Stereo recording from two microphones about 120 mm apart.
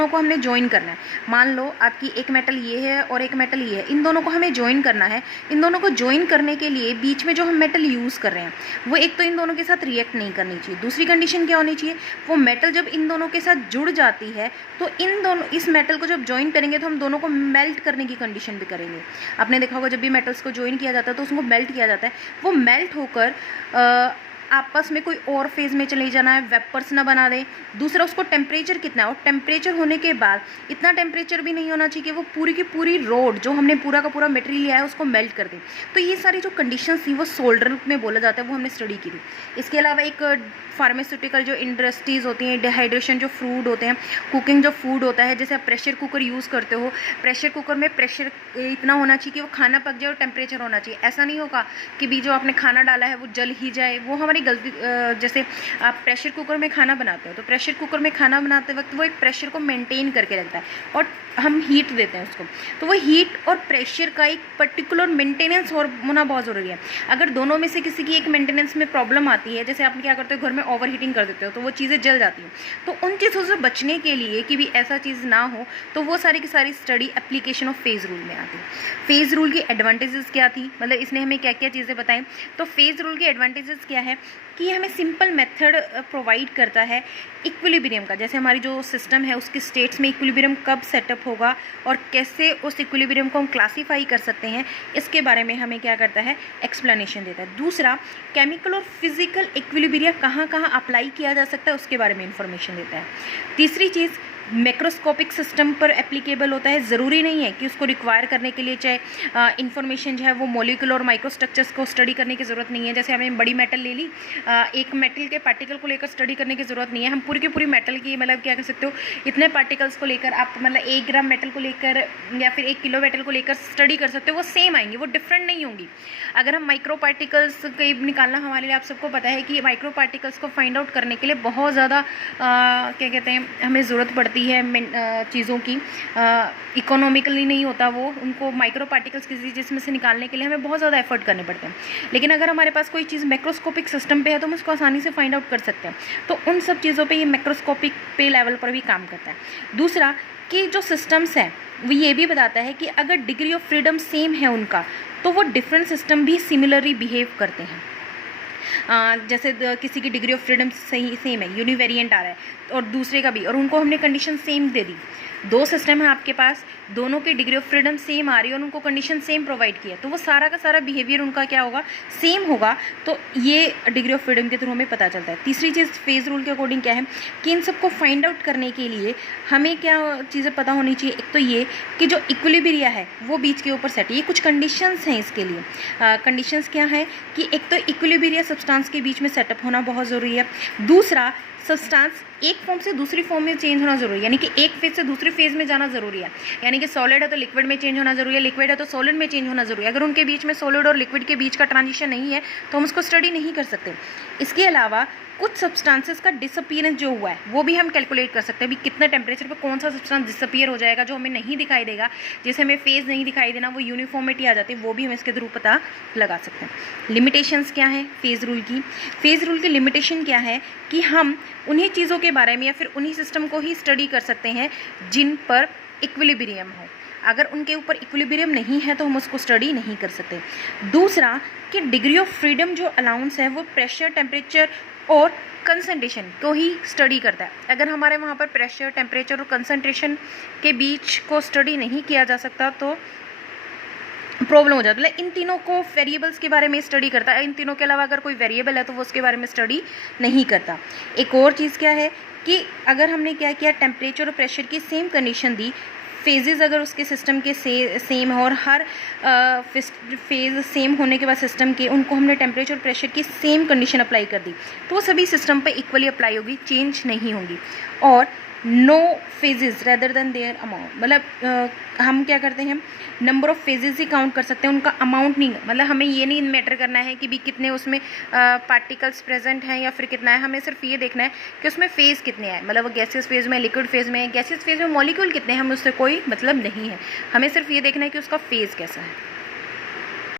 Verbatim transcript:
को हमने ज्वाइन करना है। मान लो आपकी एक मेटल ये है और एक मेटल ये है, इन दोनों को हमें ज्वाइन करना है। इन दोनों को ज्वाइन करने के लिए बीच में जो हम मेटल यूज़ कर रहे हैं वो एक तो इन दोनों के साथ रिएक्ट नहीं करनी चाहिए। दूसरी कंडीशन क्या होनी चाहिए, वो मेटल जब इन दोनों के साथ जुड़ जाती है तो इन दोनों इस मेटल को जब ज्वाइन करेंगे तो हम दोनों को मेल्ट करने की कंडीशन भी करेंगे। आपने देखा होगा जब भी मेटल्स को ज्वाइन किया जाता है तो उसको मेल्ट किया जाता है। वो मेल्ट होकर आपस में कोई और फेज़ में चले जाना है, वेपर्स ना बना दे। दूसरा उसको टेम्परेचर कितना है, और टेम्परेचर होने के बाद इतना टेम्परेचर भी नहीं होना चाहिए कि वो पूरी की पूरी रोड जो हमने पूरा का पूरा मटेरियल लिया है उसको मेल्ट कर दे। तो ये सारी जो कंडीशंस थी वो सोल्डर में बोला जाता है, वो हमने स्टडी की थी। इसके अलावा एक फार्मास्यूटिकल जो इंडस्ट्रीज़ होती हैं, डिहाइड्रेशन जो फूड होते हैं, कुकिंग जो फूड होता है, जैसे आप प्रेशर कुकर यूज़ करते हो, प्रेशर कुकर में प्रेशर इतना होना चाहिए कि वो खाना पक जाए और टेम्परेचर होना चाहिए। ऐसा नहीं होगा कि भी जो आपने खाना डाला है वो जल ही जाए, वो हमारी गलती। जैसे आप प्रेशर कुकर में खाना बनाते हो तो प्रेशर कुकर में खाना बनाते वक्त वो एक प्रेशर को मेंटेन करके रखता है और हम हीट देते हैं उसको, तो वो हीट और प्रेशर का एक पर्टिकुलर मेंटेनेंस होना बहुत ज़रूरी है। अगर दोनों में से किसी की एक मेंटेनेंस में प्रॉब्लम आती है, जैसे आप क्या करते हो घर में ओवर हीटिंग कर देते हो तो वो चीज़ें जल जाती हैं। तो उन चीज़ों से बचने के लिए कि भी ऐसा चीज़ ना हो तो वो सारी की सारी study application of phase rule में आती है। फेज़ रूल की एडवांटेजेस क्या थी, मतलब इसने हमें क्या क्या चीज़ें बताई। तो फेज़ रूल की एडवांटेजेस क्या है कि ये हमें सिंपल मेथड प्रोवाइड करता है इक्विलिब्रियम का। जैसे हमारी जो सिस्टम है उसके स्टेट्स में इक्विलिब्रियम कब सेटअप होगा और कैसे उस इक्विलिब्रियम को हम क्लासीफाई कर सकते हैं, इसके बारे में हमें क्या करता है, एक्सप्लेनेशन देता है। दूसरा, केमिकल और फिजिकल इक्विलिब्रियम कहाँ कहाँ अप्लाई किया जा सकता है उसके बारे में इंफॉर्मेशन देता है। तीसरी चीज़, मैक्रोस्कोपिक सिस्टम पर एप्लीकेबल होता है। ज़रूरी नहीं है कि उसको रिक्वायर करने के लिए चाहे इन्फॉर्मेशन जो है वो मॉलिक्यूलर और माइक्रो स्ट्रक्चर्स को स्टडी करने की ज़रूरत नहीं है। जैसे हमें बड़ी मेटल ले ली, आ, एक मेटल के पार्टिकल को लेकर स्टडी करने की ज़रूरत नहीं है। हम पूरी की पूरी मेटल की मतलब क्या कर सकते हो, इतने पार्टिकल्स को लेकर आप मतलब एक ग्राम मेटल को लेकर या फिर एक किलो मेटल को लेकर स्टडी कर सकते हो। वो सेम आएंगी, वो डिफरेंट नहीं होंगी। अगर हम माइक्रो पार्टिकल्स के निकालना हमारे लिए, आप सबको पता है कि माइक्रो पार्टिकल्स को फाइंड आउट करने के लिए बहुत ज़्यादा क्या कहते हैं हमें ज़रूरत पड़ती है चीज़ों की। इकोनॉमिकली नहीं होता वो, उनको माइक्रो पार्टिकल्स किसी चीज़ में से निकालने के लिए हमें बहुत ज़्यादा एफर्ट करने पड़ते हैं। लेकिन अगर हमारे पास कोई चीज़ मैक्रोस्कोपिक सिस्टम पे है तो हम उसको आसानी से फाइंड आउट कर सकते हैं। तो उन सब चीज़ों पे ये मैक्रोस्कोपिक पे लेवल पर भी काम करता है। दूसरा कि जो सिस्टम्स हैं वो ये भी बताता है कि अगर डिग्री ऑफ फ्रीडम सेम है उनका तो वो डिफरेंट सिस्टम भी सिमिलरली बिहेव करते हैं। आ, जैसे किसी की डिग्री ऑफ फ्रीडम सही सेम है, यूनिवेरिएंट आ रहा है और दूसरे का भी, और उनको हमने कंडीशन सेम दे दी। दो सिस्टम है आपके पास, दोनों की डिग्री ऑफ फ्रीडम सेम आ रही है और उनको कंडीशन सेम प्रोवाइड किया, तो वो सारा का सारा बिहेवियर उनका क्या होगा, सेम होगा। तो ये डिग्री ऑफ फ्रीडम के थ्रू हमें पता चलता है। तीसरी चीज़ फेज़ रूल के अकॉर्डिंग क्या है कि इन सबको फाइंड आउट करने के लिए हमें क्या चीज़ें पता होनी चाहिए। एक तो ये कि जो इक्विलिब्रियम है वो बीच के ऊपर सेट है। ये कुछ कंडीशंस हैं इसके लिए। कंडीशंस क्या है कि एक तो इक्विलिब्रियम सब्सटेंस के बीच में सेटअप होना बहुत ज़रूरी है। दूसरा, सब्सटेंस एक फॉर्म से दूसरी फॉर्म में चेंज होना जरूरी है, यानी कि एक फेज से दूसरी फेज में जाना जरूरी है। यानी कि सॉलिड है तो लिक्विड में चेंज होना जरूरी है, लिक्विड है तो सॉलिड में चेंज होना जरूरी है। अगर उनके बीच में सॉलिड और लिक्विड के बीच का ट्रांजिशन नहीं है तो हम उसको स्टडी नहीं कर सकते। इसके अलावा कुछ सब्सटेंसेस का डिसअपीयरेंस जो हुआ है वो भी हम कैलकुलेट कर सकते हैं। अभी कितने टेम्परेचर पे कौन सा सब्सटेंस डिसअपीयर हो जाएगा जो हमें नहीं दिखाई देगा, जैसे हमें फेज नहीं दिखाई देना, वो यूनिफॉर्मिटी आ जाती है, वो भी हम इसके थ्रू पता लगा सकते हैं। लिमिटेशंस क्या है फेज़ रूल की? फेज़ रूल की लिमिटेशन क्या है कि हम उन्हीं चीज़ों के बारे में या फिर उन्हीं सिस्टम को ही स्टडी कर सकते हैं जिन पर इक्विलिब्रियम हो। अगर उनके ऊपर इक्विलिब्रियम नहीं है तो हम उसको स्टडी नहीं कर सकते। दूसरा कि डिग्री ऑफ फ्रीडम जो अलाउंस है वो प्रेशर, टेम्परेचर और कंसंट्रेशन को ही स्टडी करता है। अगर हमारे वहाँ पर प्रेशर, टेम्परेचर और कंसंट्रेशन के बीच को स्टडी नहीं किया जा सकता तो प्रॉब्लम हो जाती है। इन तीनों को वेरिएबल्स के बारे में स्टडी करता है। इन तीनों के अलावा अगर कोई वेरिएबल है तो वो उसके बारे में स्टडी नहीं करता। एक और चीज़ क्या है कि अगर हमने क्या किया, टेम्परेचर और प्रेशर की सेम कंडीशन दी, फेजेस अगर उसके सिस्टम के से सेम है और हर फेज़ सेम होने के बाद सिस्टम के उनको हमने टेम्परेचर और प्रेशर की सेम कंडीशन अप्लाई कर दी तो वो सभी सिस्टम पे इक्वली अप्लाई होगी, चेंज नहीं होंगी। और no phases rather than their amount, मतलब हम क्या करते हैं, number of phases he count कर सकते हैं, उनका अमाउंट नहीं। मतलब हमें ये नहीं मैटर करना है कि भी कितने उसमें पार्टिकल्स प्रेजेंट हैं या फिर कितना है, हमें सिर्फ ये देखना है कि उसमें फेज़ कितने हैं, मतलब वो गैसियस फेज़ में, लिक्विड फेज़ में, गैसियस फेज़ में मॉलिक्यूल कितने हैं, हमें उससे कोई मतलब नहीं है। हमें सिर्फ ये देखना है कि उसका फेज़ कैसा है।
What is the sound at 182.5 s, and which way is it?
Speech, 80° right.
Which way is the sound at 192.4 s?
90° right.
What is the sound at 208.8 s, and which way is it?
A woman's voice, 60° right (ahead or behind).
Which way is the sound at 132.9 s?
75° right (ahead or behind).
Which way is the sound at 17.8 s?
35° right (ahead or behind).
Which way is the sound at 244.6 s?
40° right (ahead or behind).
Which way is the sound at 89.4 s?
65° right (ahead or behind).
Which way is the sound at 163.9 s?
80° right.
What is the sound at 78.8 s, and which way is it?
A woman's voice, 25° right (ahead or behind).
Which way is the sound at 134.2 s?
65° right (ahead or behind).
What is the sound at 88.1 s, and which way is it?
A woman's voice, 45° right (ahead or behind).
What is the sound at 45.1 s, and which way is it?
Speech, 35° right (ahead or behind).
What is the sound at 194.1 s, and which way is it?
A woman's voice, 70° right (ahead or behind).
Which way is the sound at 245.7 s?
45° right (ahead or behind).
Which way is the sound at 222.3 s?
45° right (ahead or behind).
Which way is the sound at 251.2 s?
40° right (ahead or behind).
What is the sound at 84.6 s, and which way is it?
A woman's voice, 65° right (ahead or behind).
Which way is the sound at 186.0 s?
60° right (ahead or behind).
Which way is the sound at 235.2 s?
35° right (ahead or behind).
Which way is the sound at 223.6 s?
45° right (ahead or behind).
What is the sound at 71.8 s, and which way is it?
A woman's voice, 55° right (ahead or behind).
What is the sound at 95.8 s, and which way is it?
A woman's voice, 45° right (ahead or behind).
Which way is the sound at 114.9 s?
75° right (ahead or behind).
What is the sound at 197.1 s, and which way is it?
A man's voice, 60° right (ahead or behind).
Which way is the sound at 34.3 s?
45° right (ahead or behind).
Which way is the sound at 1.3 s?
30° right (ahead or behind).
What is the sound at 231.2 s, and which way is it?
Speech, 40° right (ahead or behind).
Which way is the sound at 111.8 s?
65° right (ahead or behind).